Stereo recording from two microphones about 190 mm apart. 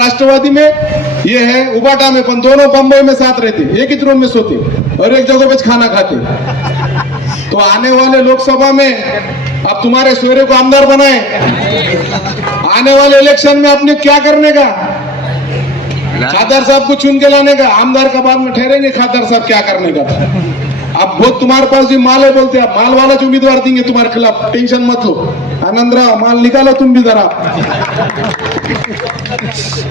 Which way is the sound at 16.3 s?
65° left (ahead or behind).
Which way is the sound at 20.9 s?
65° left (ahead or behind).